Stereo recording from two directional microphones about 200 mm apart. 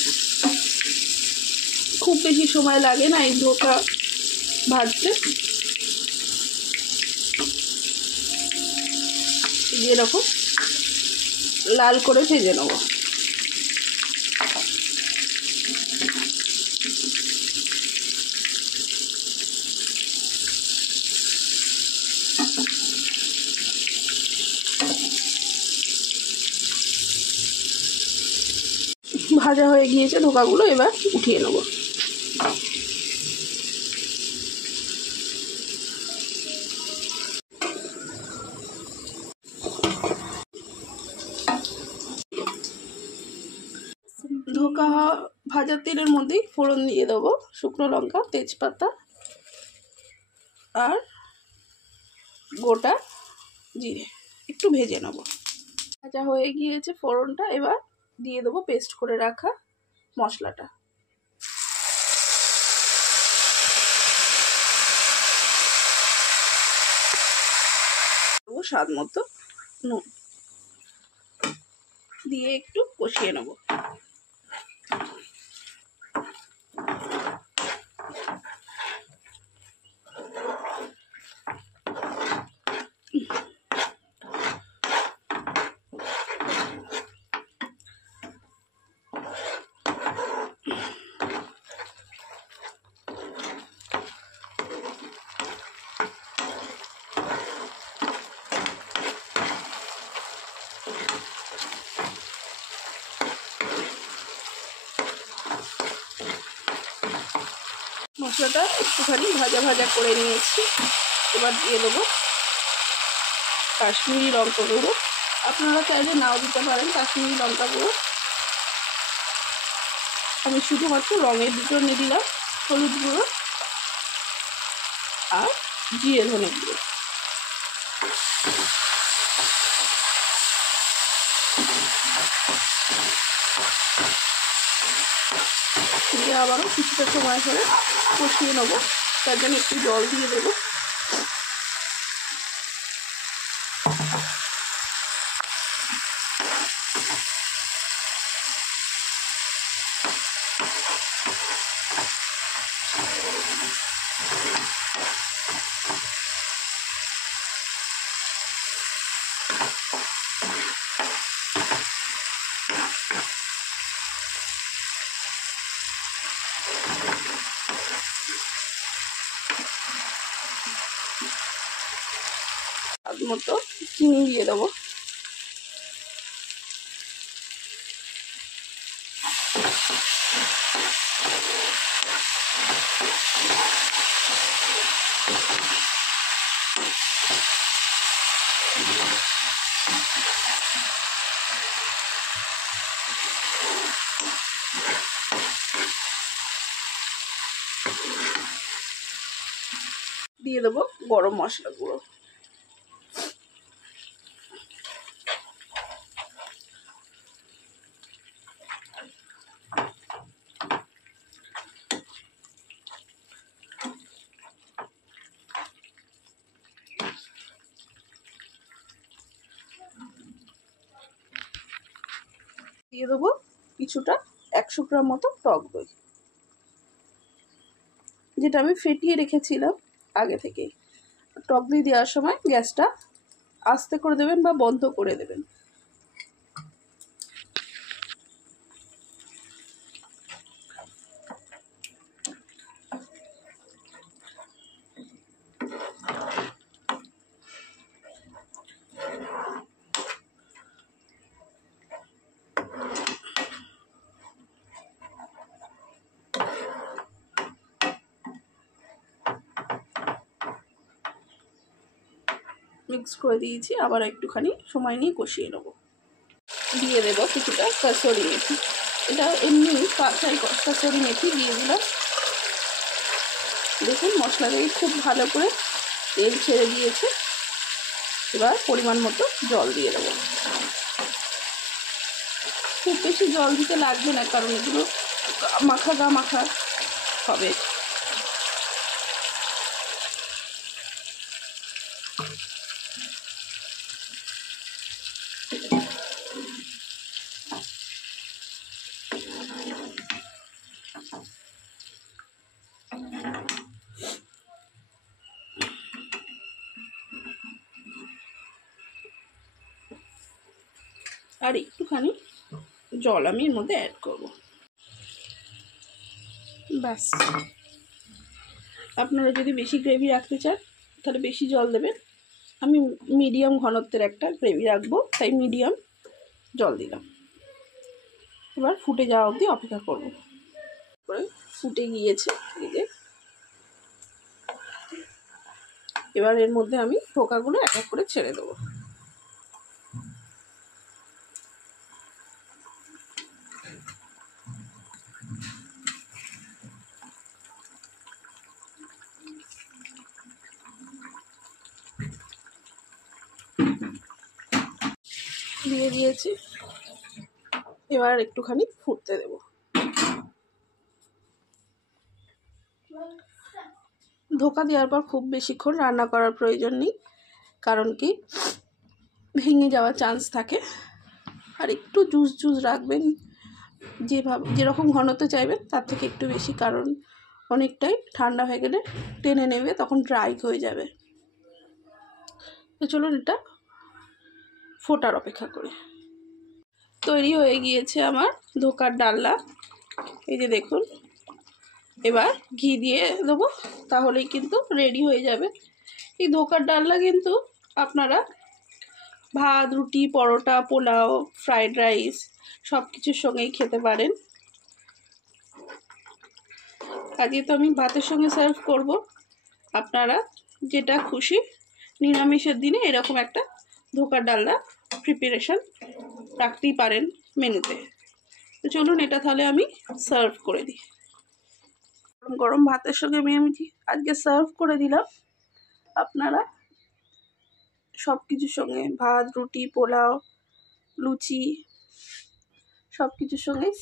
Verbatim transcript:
খুব বেশি সময় লাগে না এই ধোকা ভাজতে। এরকম লাল করে ভেজে নেব। ভাজা হয়ে গিয়েছে ধোকাগুলো, এবার উঠিয়ে নেব। ধোকা ভাজার তেলের মধ্যেই ফোড়ন দিয়ে দেবো শুকনো লঙ্কা, তেজপাতা আর গোটা জিরে, একটু ভেজে নেব। ভাজা হয়ে গিয়েছে ফোড়নটা, এবার দিয়ে দেবো পেস্ট করে রাখা মশলাটা। স্বাদ মতো নুন দিয়ে একটু কষিয়ে নেব। মশলাটা একটুখানি ভাজা ভাজা করে নিয়েছি, এবার দিয়ে দেবো কাশ্মীরি লঙ্কা গুঁড়ো। আপনারা চাইলে নাও দিতে পারেন কাশ্মীরি লঙ্কা গুঁড়ো, আমি শুধুমাত্র রঙের জন্য দিলাম হলুদ গুঁড়ো আর জিরে ধনে গুঁড়ো। দিয়ে আবারও কিছুটা সময় ধরে কষিয়ে নেবো, তার জন্য একটু জল দিয়ে দেবো। মতো চিনি দিয়ে দেবো। দিয়ে দেবো গরম মশলা গুঁড়ো। দিয়ে দেবো কিছুটা একশো গ্রাম মতো টক দই। যেটা আমি ফেটিয়ে রেখেছিলাম আগে থেকেই। টক দই দেওয়ার সময় গ্যাসটা আস্তে করে দেবেন বা বন্ধ করে দেবেন। মিক্স করে দিয়েছি, আবার একটুখানি সময় নিয়ে কষিয়ে নেব। দিয়ে দেবো কিছুটা কাসুরি মেথি, এটা এমনি কাঁচাই কাসুরি মেথি দিয়ে দিলাম। দেখুন মশলা দিয়ে খুব ভালো করে তেল ছেড়ে দিয়েছে। এবার পরিমাণ মতো জল দিয়ে দেবো। খুব বেশি জল দিতে লাগবে না, কারণ এগুলো মাখা গা মাখা হবে। আর একটুখানি জল আমি এর মধ্যে অ্যাড করব। ব্যাস, আপনারা যদি বেশি গ্রেভি রাখতে চান তাহলে বেশি জল দেবেন। আমি মিডিয়াম ঘনত্বের একটা গ্রেভি রাখবো, তাই মিডিয়াম জল দিলাম। এবার ফুটে যাওয়া অবধি অপেক্ষা করব। ফুটে গিয়েছে এই যে। এবার এর মধ্যে আমি পোকাগুলো এক এক করে ছেড়ে দেবো। দিয়ে দিয়েছি, এবার একটুখানি ফুটতে দেব। ধোকা দেওয়ার পর খুব বেশিক্ষণ রান্না করার প্রয়োজন নেই, কারণ কি ভেঙে যাওয়ার চান্স থাকে। আর একটু জুস জুস রাখবেন, যেভাবে যেরকম ঘনত্ব চাইবেন তার থেকে একটু বেশি, কারণ অনেকটাই ঠান্ডা হয়ে গেলে টেনে নেবে, তখন ড্রাই হয়ে যাবে। তো চলুন এটা ফোটার অপেক্ষা করি। তৈরি হয়ে গিয়েছে আমার ধোকার ডালনা, এই যে দেখুন। এবার ঘি দিয়ে দেবো, তাহলেই কিন্তু রেডি হয়ে যাবে। এই ধোকার ডালনা কিন্তু আপনারা ভাত, রুটি, পরোটা, পোলাও, ফ্রাইড রাইস সব কিছুর সঙ্গেই খেতে পারেন। আজকে তো আমি ভাতের সঙ্গে সার্ভ করব, আপনারা যেটা খুশি নিরামিষের দিনে এরকম একটা ধোকার ডালনা প্রিপারেশন রাখতেই পারেন মেনুতে। তো চলুন এটা তাহলে আমি সার্ভ করে দিই। গরম গরম ভাতের সঙ্গে আমি আমি আজকে সার্ভ করে দিলাম। আপনারা সব কিছুর সঙ্গে ভাত, রুটি, পোলাও, লুচি সব কিছুর সঙ্গে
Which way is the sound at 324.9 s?
25° left (ahead or behind).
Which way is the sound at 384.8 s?
20° left (ahead or behind).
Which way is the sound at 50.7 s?
30° left (ahead or behind).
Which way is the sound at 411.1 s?
35° left (ahead or behind).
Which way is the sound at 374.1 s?
25° left (ahead or behind).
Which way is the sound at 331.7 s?
20° left (ahead or behind).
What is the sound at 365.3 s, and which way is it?
A woman's voice, 20° left (ahead or behind).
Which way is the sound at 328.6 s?
30° left (ahead or behind).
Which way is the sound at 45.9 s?
25° left (ahead or behind).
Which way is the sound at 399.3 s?
30° left (ahead or behind).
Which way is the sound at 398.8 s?
35° left (ahead or behind).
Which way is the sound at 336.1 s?
25° left (ahead or behind).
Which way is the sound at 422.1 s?
15° left (ahead or behind).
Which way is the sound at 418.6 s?
35° left (ahead or behind).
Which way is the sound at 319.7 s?
30° left (ahead or behind).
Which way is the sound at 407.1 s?
30° left (ahead or behind).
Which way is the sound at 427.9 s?
15° left (ahead or behind).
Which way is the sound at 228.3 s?
25° left (ahead or behind).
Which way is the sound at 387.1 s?
25° left (ahead or behind).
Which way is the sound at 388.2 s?
25° left (ahead or behind).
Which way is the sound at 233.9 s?
25° left (ahead or behind).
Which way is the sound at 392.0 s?
30° left (ahead or behind).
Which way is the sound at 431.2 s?
15° left (ahead or behind).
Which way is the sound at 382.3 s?
25° left (ahead or behind).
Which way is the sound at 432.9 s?
15° left (ahead or behind).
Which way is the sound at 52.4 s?
30° left (ahead or behind).